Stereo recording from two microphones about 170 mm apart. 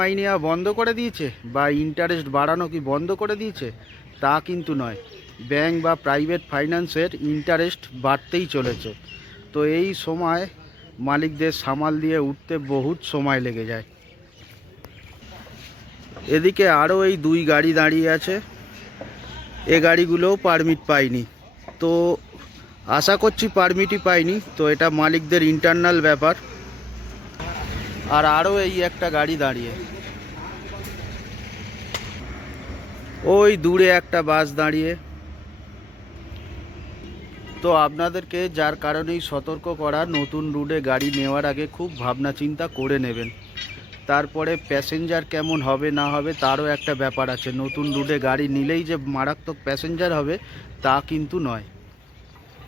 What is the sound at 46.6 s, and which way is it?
Speech, 5° right (ahead or behind).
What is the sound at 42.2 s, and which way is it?
Speech, 5° right (ahead or behind).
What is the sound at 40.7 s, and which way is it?
Speech, 5° right (ahead or behind).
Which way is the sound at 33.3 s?
5° right (ahead or behind).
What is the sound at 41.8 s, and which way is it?
Speech, 10° left (ahead or behind).